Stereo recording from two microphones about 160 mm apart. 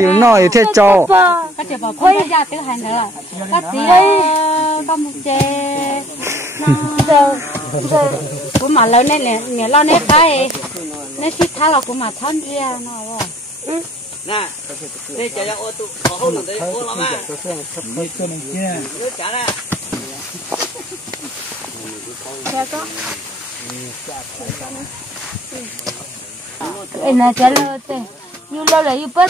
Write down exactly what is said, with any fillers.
nói thế cho các chị bảo quay ra tự hành nữa các chị con một chè giờ giờ cũng mà lớn nên nè nè lo nè cái nè xí tháo là cũng mà thân ra nó rồi nè đây chả ra ô tô có không được đấy ô lắm à đây chả ra chả có cái này chả lo thế như lâu là như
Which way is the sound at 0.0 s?
20° right (ahead or behind).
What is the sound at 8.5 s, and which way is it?
Speech, 40° left (ahead or behind).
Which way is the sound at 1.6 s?
40° left (ahead or behind).